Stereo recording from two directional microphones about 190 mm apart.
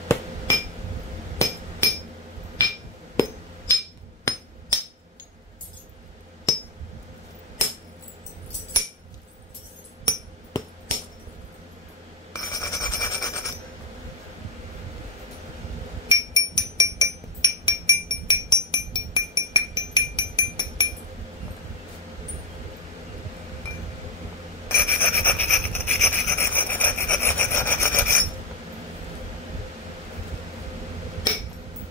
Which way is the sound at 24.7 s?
10° left (ahead or behind).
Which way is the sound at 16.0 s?
25° left (ahead or behind).